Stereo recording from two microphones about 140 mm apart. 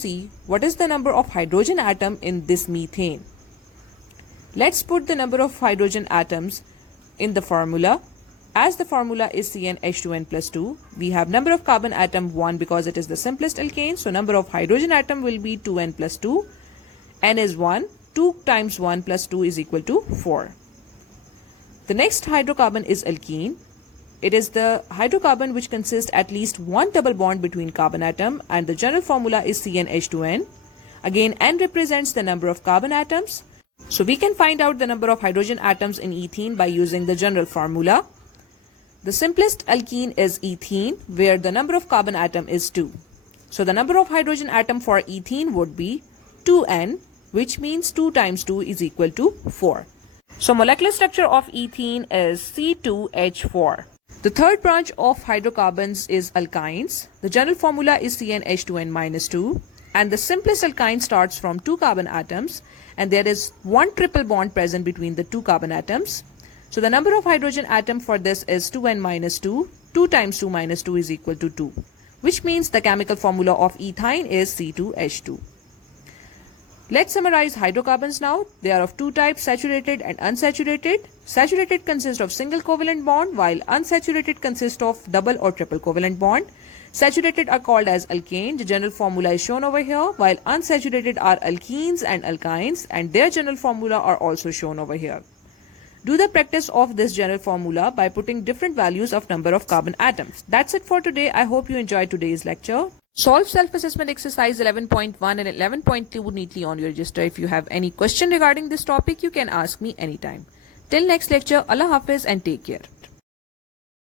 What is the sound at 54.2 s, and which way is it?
A woman's voice, 60° left (ahead or behind).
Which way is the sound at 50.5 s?
40° left (ahead or behind).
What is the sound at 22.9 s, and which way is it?
Speech, 45° left (ahead or behind).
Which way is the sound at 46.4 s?
50° left (ahead or behind).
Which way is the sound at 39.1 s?
50° left (ahead or behind).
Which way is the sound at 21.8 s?
50° left (ahead or behind).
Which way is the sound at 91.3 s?
55° left (ahead or behind).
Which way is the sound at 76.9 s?
55° left (ahead or behind).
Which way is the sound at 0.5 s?
35° left (ahead or behind).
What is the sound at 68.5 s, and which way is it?
A woman's voice, 50° left (ahead or behind).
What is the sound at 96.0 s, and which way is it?
A woman's voice, 50° left (ahead or behind).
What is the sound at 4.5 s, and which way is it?
Speech, 40° left (ahead or behind).